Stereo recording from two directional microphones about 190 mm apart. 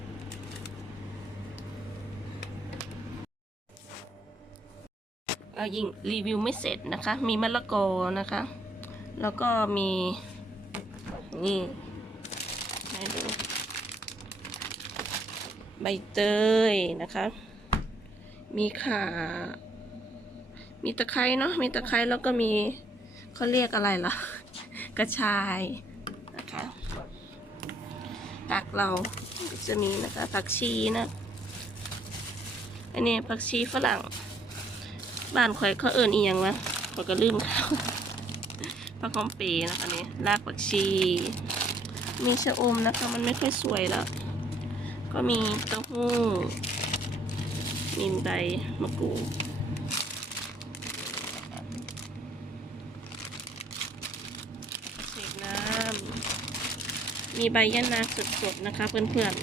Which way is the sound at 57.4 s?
5° left (ahead or behind).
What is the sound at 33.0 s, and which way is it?
Speech, 5° left (ahead or behind).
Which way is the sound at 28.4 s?
10° left (ahead or behind).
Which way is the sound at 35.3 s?
Centre (ahead or behind).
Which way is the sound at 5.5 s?
Centre (ahead or behind).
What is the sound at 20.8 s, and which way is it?
A woman's voice, 10° left (ahead or behind).